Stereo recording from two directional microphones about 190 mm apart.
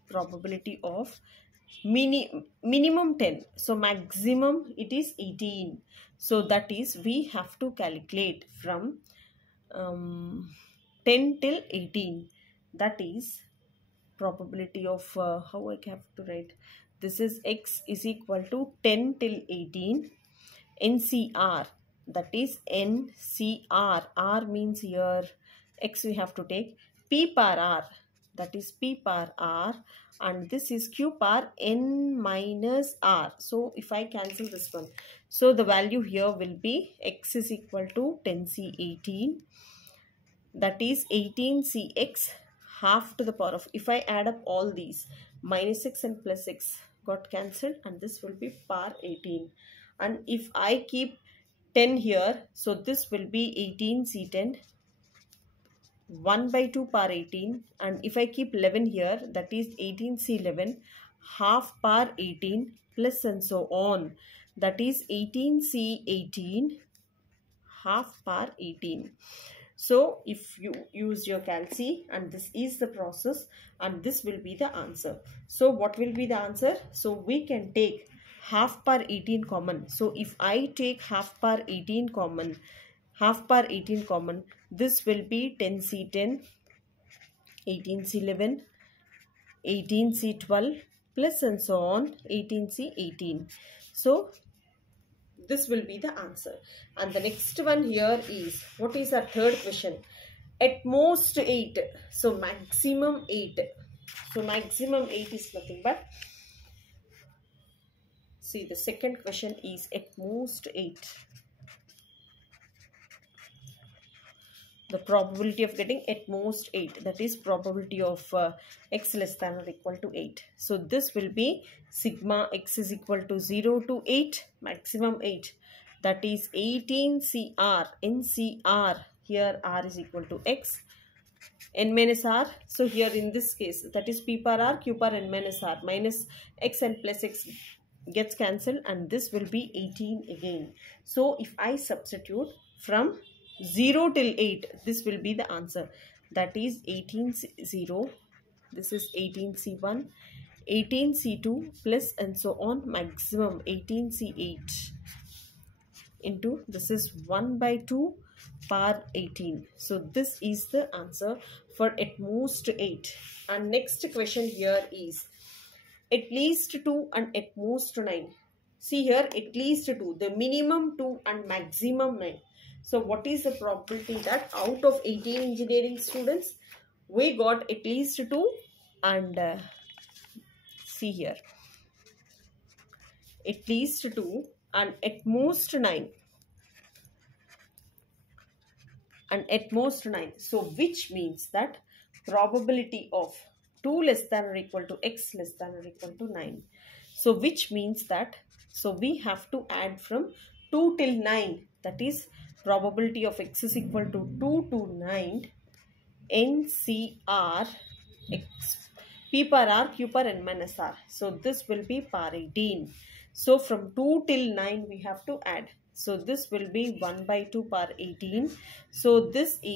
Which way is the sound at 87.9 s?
40° left (ahead or behind).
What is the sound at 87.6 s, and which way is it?
Speech, 40° left (ahead or behind).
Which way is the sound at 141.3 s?
45° left (ahead or behind).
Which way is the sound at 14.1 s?
30° left (ahead or behind).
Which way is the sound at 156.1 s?
45° left (ahead or behind).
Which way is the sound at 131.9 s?
40° left (ahead or behind).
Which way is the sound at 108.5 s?
25° left (ahead or behind).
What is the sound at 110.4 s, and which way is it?
Speech, 45° left (ahead or behind).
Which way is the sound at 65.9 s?
40° left (ahead or behind).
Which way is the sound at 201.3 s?
40° left (ahead or behind).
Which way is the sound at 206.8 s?
35° left (ahead or behind).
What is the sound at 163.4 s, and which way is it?
Speech, 25° left (ahead or behind).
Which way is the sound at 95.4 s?
20° left (ahead or behind).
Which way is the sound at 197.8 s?
40° left (ahead or behind).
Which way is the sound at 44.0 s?
35° left (ahead or behind).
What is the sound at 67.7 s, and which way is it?
Speech, 40° left (ahead or behind).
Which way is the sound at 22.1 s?
35° left (ahead or behind).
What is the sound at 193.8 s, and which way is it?
Speech, 45° left (ahead or behind).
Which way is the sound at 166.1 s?
35° left (ahead or behind).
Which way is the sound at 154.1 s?
35° left (ahead or behind).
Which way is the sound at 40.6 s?
35° left (ahead or behind).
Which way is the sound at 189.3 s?
40° left (ahead or behind).